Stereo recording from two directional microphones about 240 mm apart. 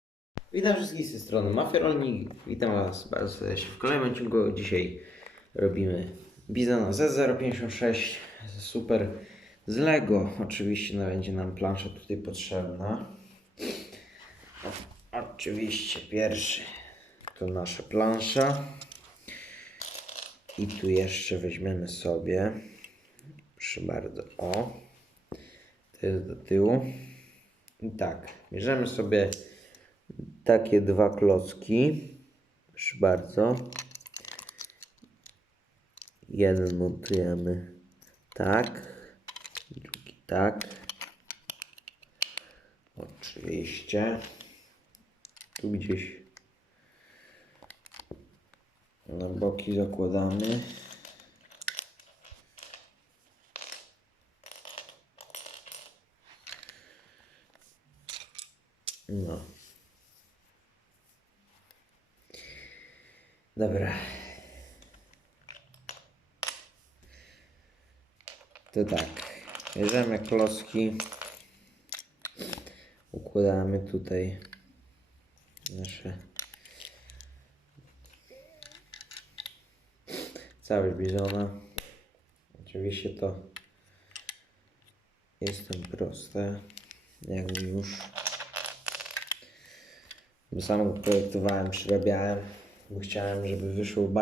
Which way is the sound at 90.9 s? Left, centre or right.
Centre.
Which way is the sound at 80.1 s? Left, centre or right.
Centre.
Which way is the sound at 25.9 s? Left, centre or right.
Centre.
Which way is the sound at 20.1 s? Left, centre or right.
Left.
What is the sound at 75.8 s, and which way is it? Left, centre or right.
Speech, centre.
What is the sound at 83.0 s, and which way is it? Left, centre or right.
Speech, centre.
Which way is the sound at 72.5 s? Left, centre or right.
Centre.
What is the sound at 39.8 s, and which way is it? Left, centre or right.
Typing, centre.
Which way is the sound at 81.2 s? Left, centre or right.
Left.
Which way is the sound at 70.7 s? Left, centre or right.
Centre.